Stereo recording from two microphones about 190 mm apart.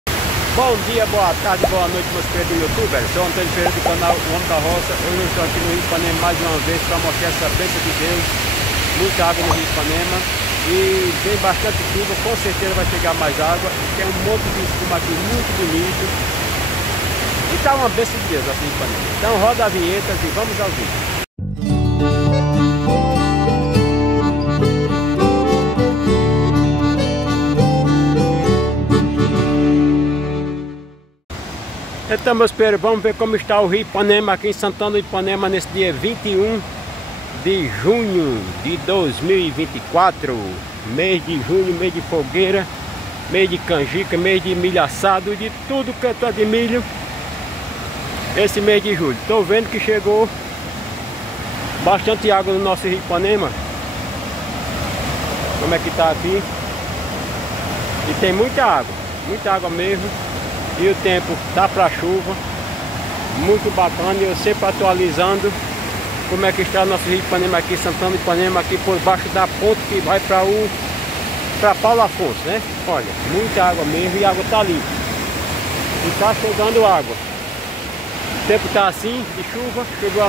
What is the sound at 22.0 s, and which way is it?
Music, centre (ahead or behind).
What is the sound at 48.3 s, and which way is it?
Speech, 5° left (ahead or behind).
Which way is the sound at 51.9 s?
20° left (ahead or behind).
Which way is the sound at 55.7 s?
10° left (ahead or behind).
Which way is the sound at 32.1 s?
5° left (ahead or behind).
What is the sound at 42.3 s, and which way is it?
Speech, 15° left (ahead or behind).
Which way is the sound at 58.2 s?
10° left (ahead or behind).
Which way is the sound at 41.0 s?
20° left (ahead or behind).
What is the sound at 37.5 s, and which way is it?
Speech, 15° left (ahead or behind).